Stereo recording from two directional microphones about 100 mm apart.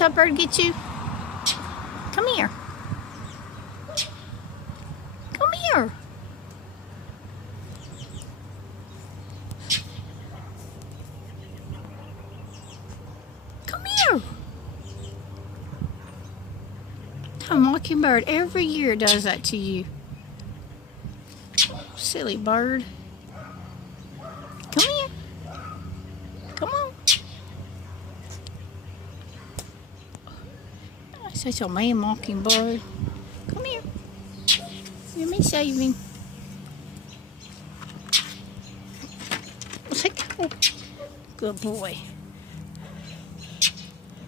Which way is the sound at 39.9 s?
80° left.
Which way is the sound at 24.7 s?
45° left (ahead or behind).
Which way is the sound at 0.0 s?
55° left (ahead or behind).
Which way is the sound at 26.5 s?
45° left (ahead or behind).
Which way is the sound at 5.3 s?
55° left (ahead or behind).